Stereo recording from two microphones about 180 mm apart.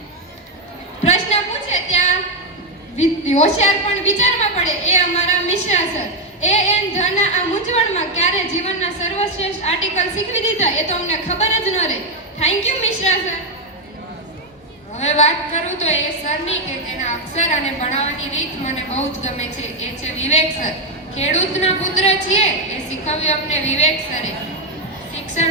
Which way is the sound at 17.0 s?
40° left (ahead or behind).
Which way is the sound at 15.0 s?
35° left (ahead or behind).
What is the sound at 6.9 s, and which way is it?
A woman's voice, 40° left (ahead or behind).